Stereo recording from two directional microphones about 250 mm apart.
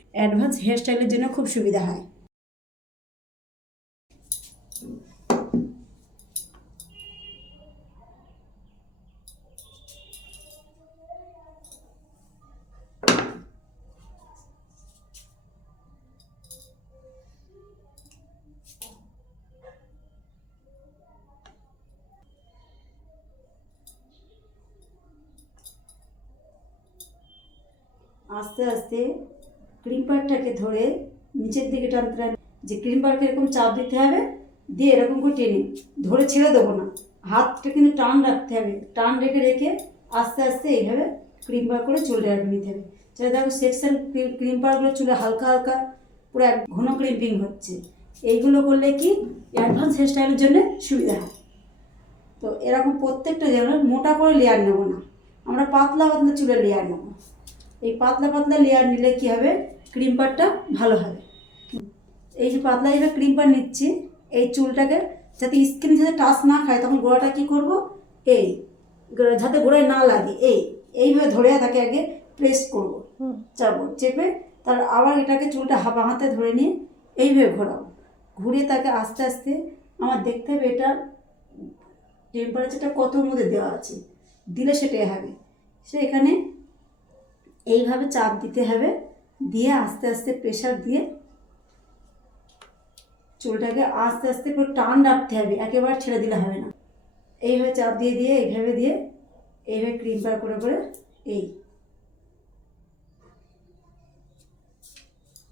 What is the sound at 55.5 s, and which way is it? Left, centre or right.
Speech, centre.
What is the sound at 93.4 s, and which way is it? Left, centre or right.
A woman's voice, centre.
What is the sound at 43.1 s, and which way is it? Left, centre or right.
Speech, centre.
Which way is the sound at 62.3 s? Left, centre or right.
Centre.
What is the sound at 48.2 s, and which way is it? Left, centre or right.
Speech, centre.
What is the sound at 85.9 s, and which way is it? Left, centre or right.
A woman's voice, centre.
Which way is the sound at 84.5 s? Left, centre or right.
Centre.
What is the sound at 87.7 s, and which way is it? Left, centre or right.
A woman's voice, centre.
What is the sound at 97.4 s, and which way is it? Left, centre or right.
A woman's voice, centre.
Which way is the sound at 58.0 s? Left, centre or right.
Centre.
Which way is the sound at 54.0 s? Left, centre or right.
Centre.